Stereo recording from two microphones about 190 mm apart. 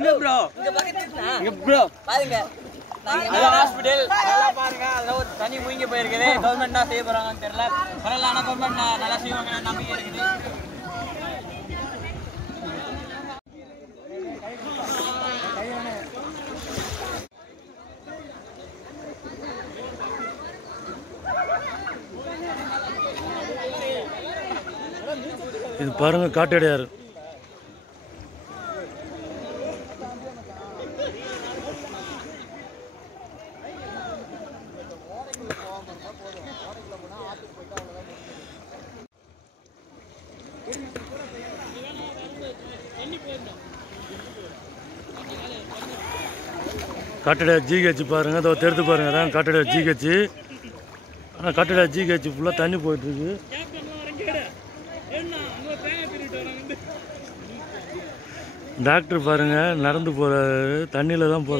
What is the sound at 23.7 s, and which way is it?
Chatter, 55° right (ahead or behind).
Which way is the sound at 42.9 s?
60° right (ahead or behind).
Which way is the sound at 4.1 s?
15° left (ahead or behind).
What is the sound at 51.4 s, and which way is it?
A man's voice, 5° right (ahead or behind).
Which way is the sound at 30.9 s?
65° left (ahead or behind).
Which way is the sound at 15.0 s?
60° left (ahead or behind).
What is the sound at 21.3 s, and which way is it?
Hubbub, 60° left (ahead or behind).